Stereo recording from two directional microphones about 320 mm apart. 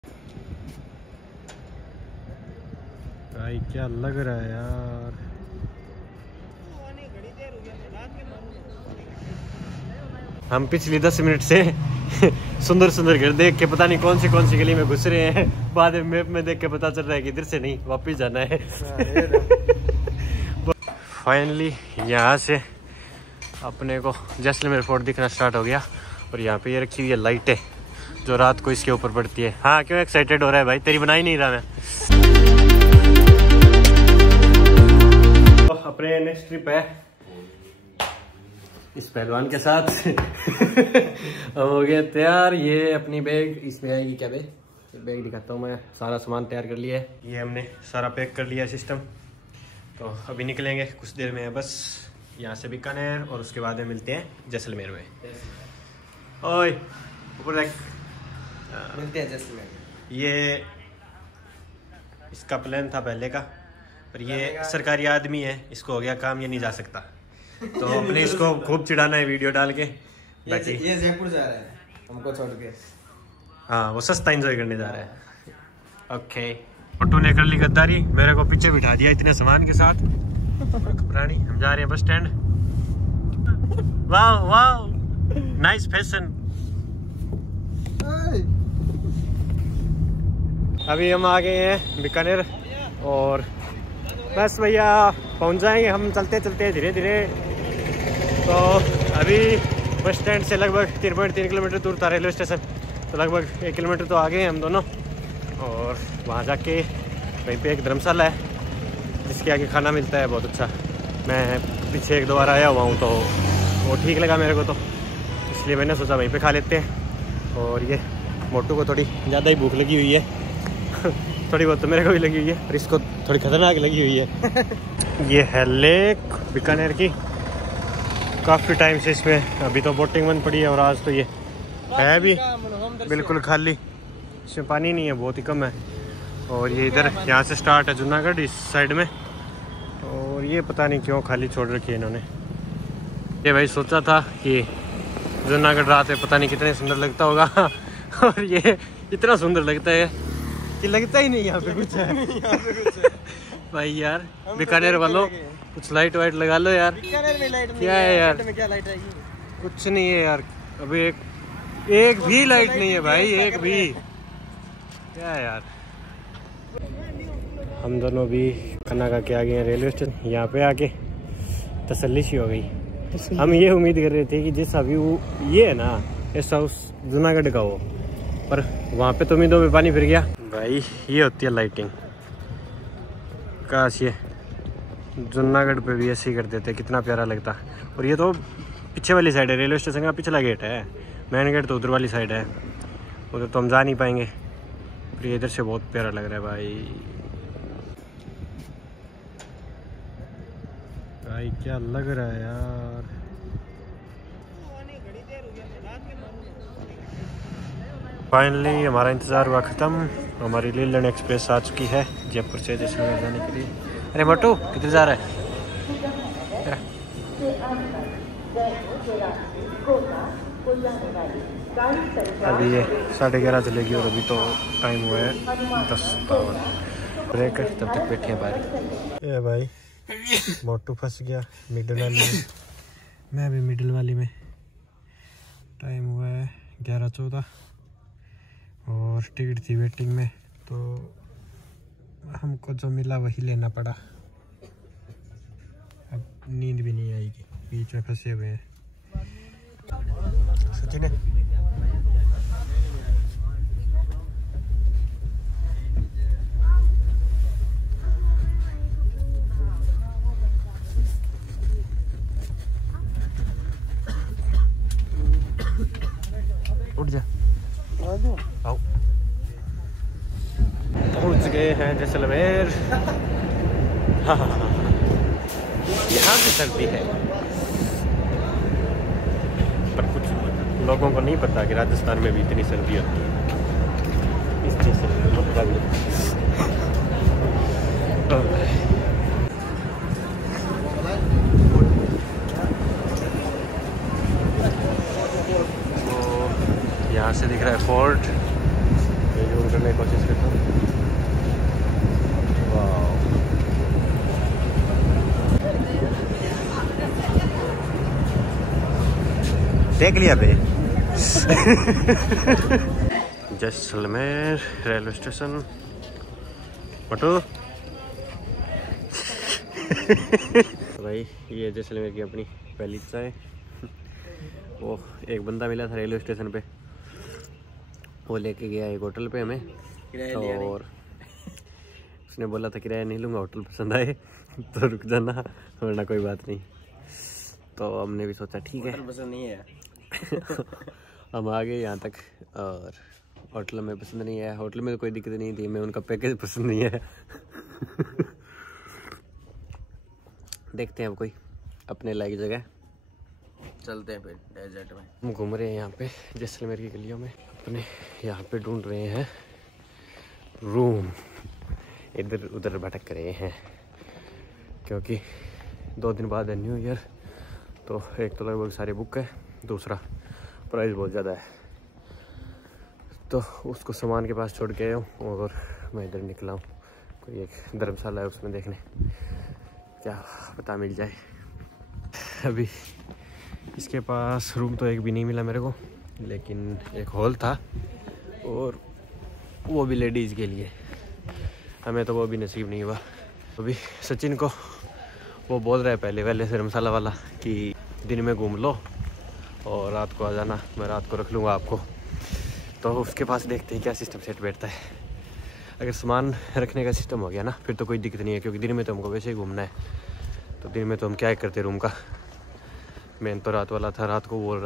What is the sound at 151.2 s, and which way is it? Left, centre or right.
A man's voice, left.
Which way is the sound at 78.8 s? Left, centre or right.
Right.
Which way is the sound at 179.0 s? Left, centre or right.
Centre.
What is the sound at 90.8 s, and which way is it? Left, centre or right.
Speech, centre.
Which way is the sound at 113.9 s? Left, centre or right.
Centre.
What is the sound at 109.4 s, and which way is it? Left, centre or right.
Speech, centre.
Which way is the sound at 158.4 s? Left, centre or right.
Left.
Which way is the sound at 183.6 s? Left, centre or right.
Centre.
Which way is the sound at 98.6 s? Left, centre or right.
Centre.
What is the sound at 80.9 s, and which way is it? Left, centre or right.
Speech, centre.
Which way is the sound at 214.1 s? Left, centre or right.
Centre.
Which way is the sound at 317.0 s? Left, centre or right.
Centre.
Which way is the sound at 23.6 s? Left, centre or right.
Centre.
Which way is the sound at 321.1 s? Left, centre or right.
Centre.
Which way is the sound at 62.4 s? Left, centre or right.
Centre.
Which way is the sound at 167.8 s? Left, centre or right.
Centre.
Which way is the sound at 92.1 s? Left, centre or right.
Centre.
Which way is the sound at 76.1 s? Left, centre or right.
Centre.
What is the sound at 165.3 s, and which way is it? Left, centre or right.
Speech, centre.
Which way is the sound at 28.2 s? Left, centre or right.
Centre.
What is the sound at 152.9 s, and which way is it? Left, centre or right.
A man's voice, centre.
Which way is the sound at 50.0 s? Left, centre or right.
Centre.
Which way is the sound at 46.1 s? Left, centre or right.
Centre.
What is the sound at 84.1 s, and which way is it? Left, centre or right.
Speech, centre.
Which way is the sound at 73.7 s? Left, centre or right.
Centre.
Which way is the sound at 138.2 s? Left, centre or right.
Centre.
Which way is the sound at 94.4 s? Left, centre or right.
Centre.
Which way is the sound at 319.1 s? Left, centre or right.
Centre.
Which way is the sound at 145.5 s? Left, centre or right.
Centre.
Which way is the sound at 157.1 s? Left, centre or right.
Centre.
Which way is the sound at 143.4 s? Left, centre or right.
Centre.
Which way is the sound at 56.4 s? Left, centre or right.
Centre.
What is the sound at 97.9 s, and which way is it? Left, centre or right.
Vehicle, left.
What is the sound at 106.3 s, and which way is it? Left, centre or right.
Speech, centre.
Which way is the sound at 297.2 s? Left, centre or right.
Centre.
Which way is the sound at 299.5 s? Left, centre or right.
Centre.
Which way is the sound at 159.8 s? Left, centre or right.
Centre.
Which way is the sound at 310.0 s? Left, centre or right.
Centre.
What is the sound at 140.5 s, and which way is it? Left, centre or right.
Speech, centre.